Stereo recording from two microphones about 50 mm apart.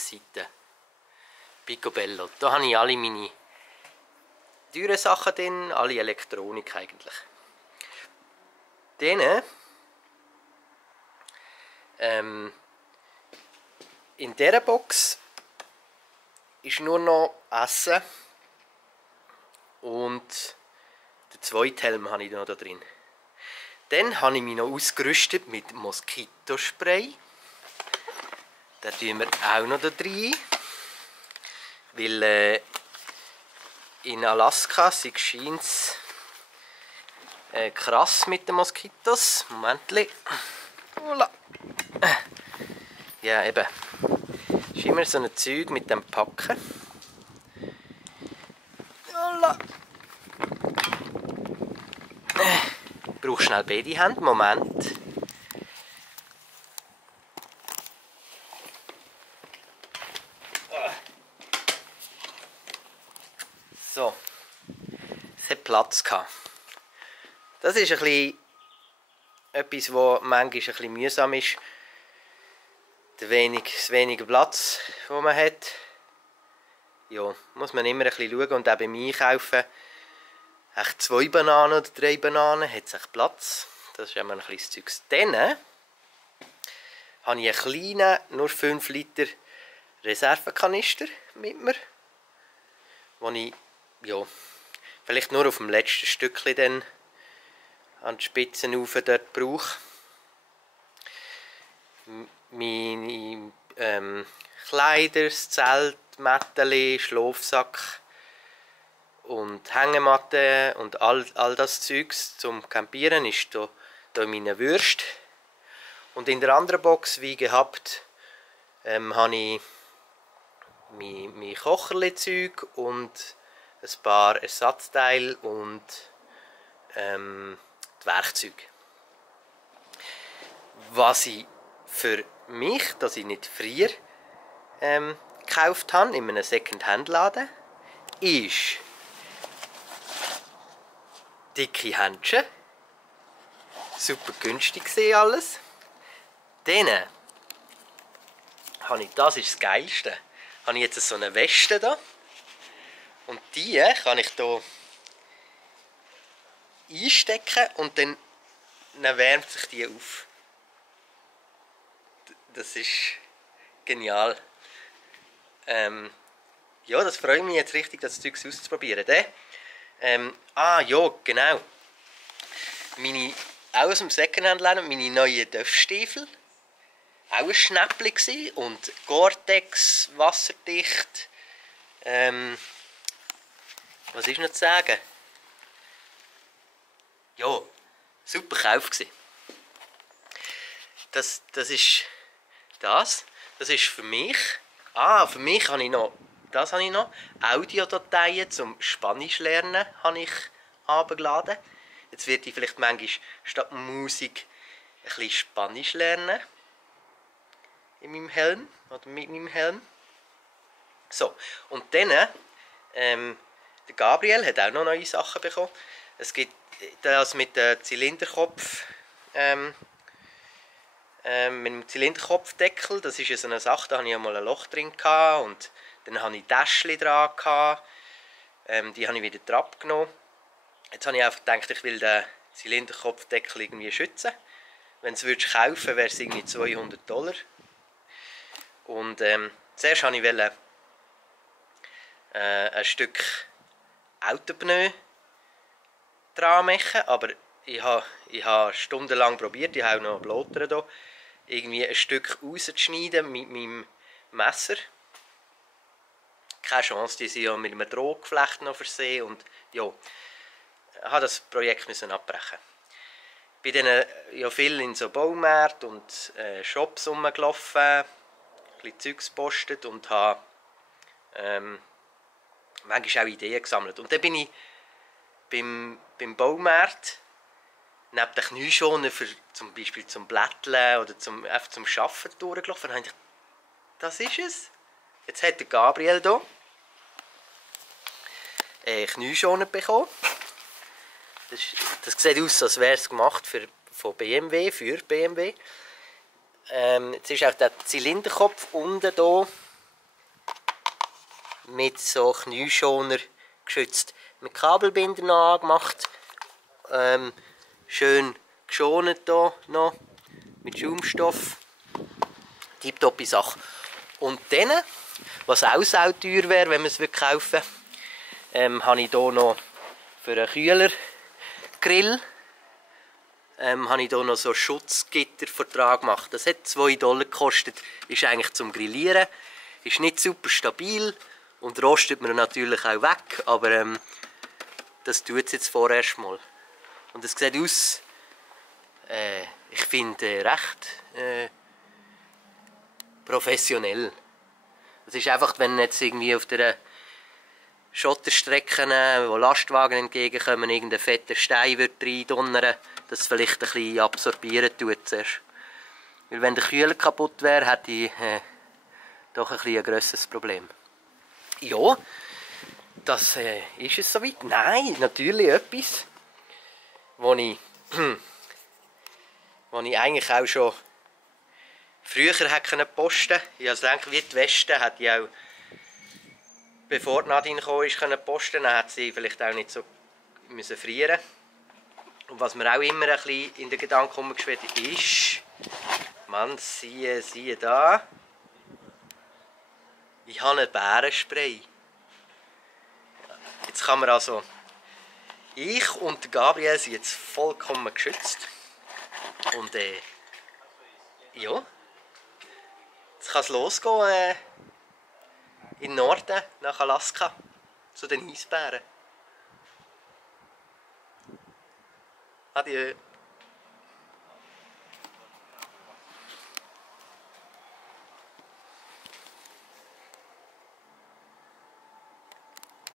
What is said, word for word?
Seite. Picobello. Da habe ich alle meine teuren Sachen drin, alle Elektronik eigentlich. Dann, ähm, in dieser Box ist nur noch Essen und den zweiten Helm habe ich noch da drin. Dann habe ich mich noch ausgerüstet mit Moskitospray. Den tun wir auch noch da drin. Weil äh, in Alaska scheint es äh, krass mit den Moskitos. Momentli. Voilà. Ja, eben. Das ist immer so ein Zeug mit dem Packen. Voilà. Ich brauche schnell beide Hände. Moment. So. Es hat Platz gehabt. Das ist ein bisschen etwas, was manchmal ein bisschen mühsam ist. Der wenig, das wenige Platz, den man hat. Ja, muss man immer ein bisschen schauen. Und auch beim Einkaufen. Echt zwei Bananen oder drei Bananen hat es echt Platz. Das ist immer ein kleines Zeug. Dann habe ich einen kleinen, nur fünf Liter Reservekanister mit mir. Wo ich, ja, vielleicht nur auf dem letzten Stückchen dann an die Spitzen rauf dort brauche. Meine ähm, Kleider, das Zelt, Mätteli, Schlafsack und Hängematte und all, all das Zeugs zum Campieren ist hier, hier meine Würste. Und in der anderen Box, wie gehabt, ähm, habe ich mein, mein Kocherli-Zeug und ein paar Ersatzteile und ähm, die Werkzeuge. Was ich für mich, dass ich nicht friere, ähm, gekauft habe in einem Second-Hand-Laden, ist dicke Händchen. Super günstig gesehen alles. Dann habe ich, das ist das Geilste, habe ich jetzt so eine Weste da. Und die kann ich hier einstecken und dann, dann wärmt sich die auf. Das ist genial. Ähm, ja, das freut mich jetzt richtig, das Zeug auszuprobieren. Dann, ähm, ah ja, genau. Meine, auch aus dem Secondhand-Laden, meine neuen Döffstiefel. Auch ein Schnäppchen gewesen. Und Gore-Tex, wasserdicht. Ähm, was ist noch zu sagen? Ja, super Kauf gewesen. Das, das ist das. Das ist für mich. Ah, für mich habe ich noch. Das habe ich noch. Audiodateien zum Spanisch lernen habe ich abgeladen. Jetzt werde ich vielleicht manchmal statt Musik ein bisschen Spanisch lernen. In meinem Helm. Oder mit meinem Helm. So. Und dann. Ähm, der Gabriel hat auch noch neue Sachen bekommen. Es gibt das mit dem Zylinderkopf. Ähm, ähm, mit dem Zylinderkopfdeckel. Das ist ja so eine Sache, da hatte ich einmal ein Loch drin gehabt und dann hatte ich Täschchen dran gehabt. Ähm, die habe ich wieder dran genommen. Jetzt habe ich einfach gedacht, ich will den Zylinderkopfdeckel irgendwie schützen. Wenn du es kaufen würdest, wäre es irgendwie zweihundert Dollar. Und ähm, zuerst wollte ich äh, ein Stück Autopneu dran machen, aber ich habe, ich habe stundenlang probiert, ich habe auch noch Blotter hier, irgendwie ein Stück rauszuschneiden mit meinem Messer. Keine Chance, die sind ja mit einem Drohgeflecht noch versehen und ja, ich musste das Projekt müssen abbrechen. Ich bin dann ja viel in so Baumärkten und äh, Shops rumgelaufen, ein bisschen Zeugs gepostet und habe ähm, manchmal auch Ideen gesammelt. Und dann bin ich beim, beim Baumarkt neben den Knieschoner für zum Beispiel zum Blätteln oder zum, einfach zum Arbeiten durchgelaufen und habe gedacht, das ist es. Jetzt hat der Gabriel hier äh, Knieschoner bekommen. Das, das sieht aus, als wäre es gemacht für, von B M W, für B M W. Ähm, jetzt ist auch der Zylinderkopf unten hier mit so Knieschoner geschützt. Mit Kabelbinder noch angemacht. Ähm, schön geschont hier noch. Mit Schaumstoff. Tipptoppi Sache. Und dann, was auch sehr teuer wäre, wenn man es kaufen würde, ähm, habe ich hier noch für einen Kühlergrill ähm, habe ich hier noch so Schutzgittervertrag gemacht. Das hat zwei Dollar gekostet, ist eigentlich zum Grillieren. Ist nicht super stabil und rostet man natürlich auch weg, aber ähm, das tut es jetzt vorerst mal. Und es sieht aus, äh, ich finde, äh, recht äh, professionell. Es ist einfach, wenn jetzt irgendwie auf der Schotterstrecken, wo Lastwagen entgegenkommen, irgendein fetter Stein wird reindonnern, dass es vielleicht ein bisschen absorbieren tut zuerst. Weil wenn der Kühler kaputt wäre, hätte ich äh, doch ein bisschen ein grösseres Problem. Ja, das äh, ist es soweit. Nein, natürlich etwas, wo ich, wo ich eigentlich auch schon früher hätte posten können. Ich denke, wie die Weste hätte ich auch, bevor Nadine kam, ist posten, dann hätte sie vielleicht auch nicht so müssen frieren. Und was mir auch immer ein bisschen in den Gedanken umgeschwebt ist, man, siehe, siehe da, ich habe ein Bärenspray. Jetzt kann man also, ich und Gabriel sind jetzt vollkommen geschützt. Und äh, ja, jetzt kann es losgehen äh, in den Norden, nach Alaska, zu den Eisbären. Adieu.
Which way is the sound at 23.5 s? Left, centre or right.
Centre.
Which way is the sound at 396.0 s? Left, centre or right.
Centre.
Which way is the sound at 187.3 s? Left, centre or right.
Centre.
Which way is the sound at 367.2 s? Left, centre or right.
Right.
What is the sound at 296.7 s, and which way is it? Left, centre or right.
Speech, centre.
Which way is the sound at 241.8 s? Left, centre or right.
Centre.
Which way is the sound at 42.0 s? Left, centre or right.
Centre.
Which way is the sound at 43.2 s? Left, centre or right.
Centre.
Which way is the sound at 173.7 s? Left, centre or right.
Centre.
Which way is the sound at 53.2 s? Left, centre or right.
Centre.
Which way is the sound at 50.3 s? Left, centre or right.
Right.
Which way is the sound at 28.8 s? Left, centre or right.
Centre.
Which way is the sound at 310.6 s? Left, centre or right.
Centre.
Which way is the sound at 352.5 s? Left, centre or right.
Centre.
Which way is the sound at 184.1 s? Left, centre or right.
Right.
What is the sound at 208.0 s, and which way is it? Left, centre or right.
Speech, centre.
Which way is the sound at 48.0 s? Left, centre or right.
Centre.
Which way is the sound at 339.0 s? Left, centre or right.
Centre.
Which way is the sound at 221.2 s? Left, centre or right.
Centre.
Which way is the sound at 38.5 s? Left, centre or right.
Centre.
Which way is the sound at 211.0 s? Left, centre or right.
Centre.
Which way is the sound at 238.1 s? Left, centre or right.
Centre.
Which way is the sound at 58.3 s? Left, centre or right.
Right.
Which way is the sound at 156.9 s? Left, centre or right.
Centre.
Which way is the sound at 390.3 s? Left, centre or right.
Centre.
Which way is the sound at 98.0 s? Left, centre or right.
Centre.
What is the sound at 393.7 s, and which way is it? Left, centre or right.
Speech, centre.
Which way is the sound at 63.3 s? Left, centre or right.
Right.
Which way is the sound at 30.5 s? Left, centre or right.
Centre.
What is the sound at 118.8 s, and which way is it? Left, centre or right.
Speech, centre.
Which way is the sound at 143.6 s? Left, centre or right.
Centre.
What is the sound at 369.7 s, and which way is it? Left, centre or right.
Speech, centre.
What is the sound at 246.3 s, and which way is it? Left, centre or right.
Speech, centre.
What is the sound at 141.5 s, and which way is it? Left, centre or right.
Speech, centre.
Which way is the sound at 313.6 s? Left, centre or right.
Centre.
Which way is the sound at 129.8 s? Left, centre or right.
Centre.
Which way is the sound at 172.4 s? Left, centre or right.
Centre.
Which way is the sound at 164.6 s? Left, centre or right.
Centre.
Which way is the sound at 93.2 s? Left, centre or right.
Centre.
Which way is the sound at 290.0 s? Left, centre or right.
Right.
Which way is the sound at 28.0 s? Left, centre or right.
Centre.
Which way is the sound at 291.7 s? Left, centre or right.
Right.